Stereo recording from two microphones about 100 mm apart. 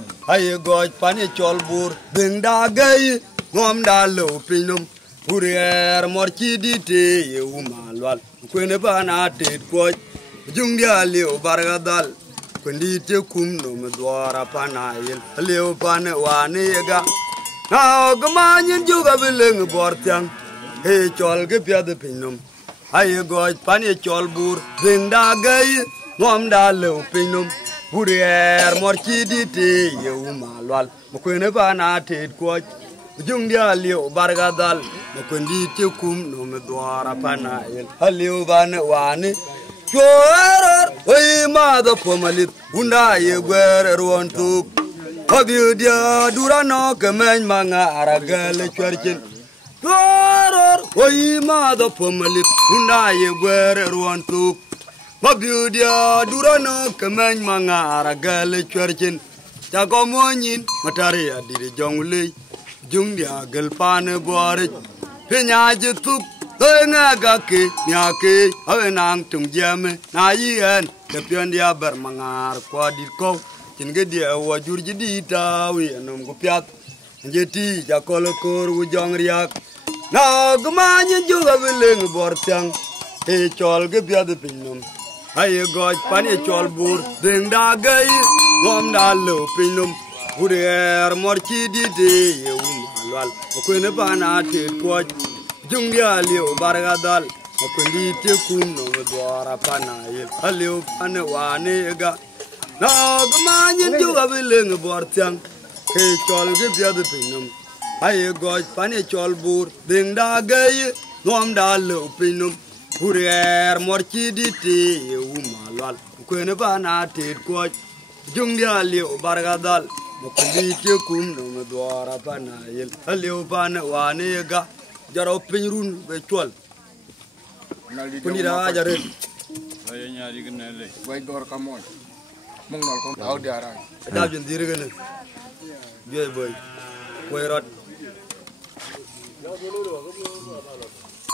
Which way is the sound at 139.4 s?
45° left (ahead or behind).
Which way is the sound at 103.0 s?
25° left (ahead or behind).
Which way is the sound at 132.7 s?
10° left (ahead or behind).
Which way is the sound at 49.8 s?
10° left (ahead or behind).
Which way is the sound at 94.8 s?
10° left (ahead or behind).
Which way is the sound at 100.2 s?
10° left (ahead or behind).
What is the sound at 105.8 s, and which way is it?
Cowbell, 30° left (ahead or behind).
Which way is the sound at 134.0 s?
5° left (ahead or behind).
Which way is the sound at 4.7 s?
35° right (ahead or behind).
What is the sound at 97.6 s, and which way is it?
Cowbell, 30° left (ahead or behind).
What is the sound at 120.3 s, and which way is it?
Speech, 45° left (ahead or behind).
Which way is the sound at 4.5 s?
5° left (ahead or behind).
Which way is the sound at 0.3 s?
5° left (ahead or behind).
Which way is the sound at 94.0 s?
5° left (ahead or behind).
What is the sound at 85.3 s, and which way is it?
Music, 10° left (ahead or behind).